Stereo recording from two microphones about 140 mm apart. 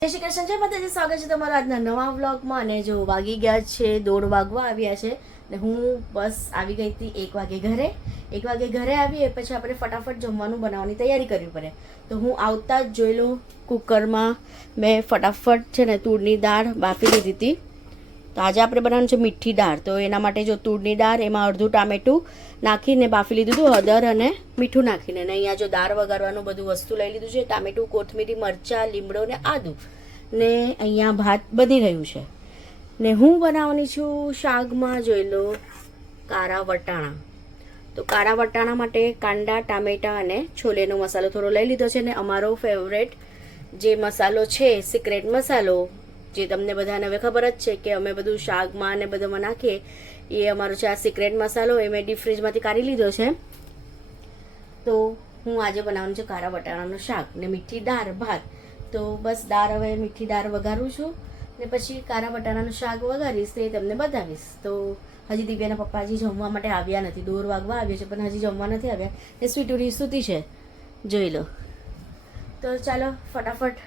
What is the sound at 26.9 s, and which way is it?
Speech, 10° right (ahead or behind).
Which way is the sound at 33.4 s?
Centre (ahead or behind).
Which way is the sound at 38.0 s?
10° right (ahead or behind).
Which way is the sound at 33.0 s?
15° left (ahead or behind).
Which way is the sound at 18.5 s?
Centre (ahead or behind).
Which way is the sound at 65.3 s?
10° right (ahead or behind).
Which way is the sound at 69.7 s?
10° right (ahead or behind).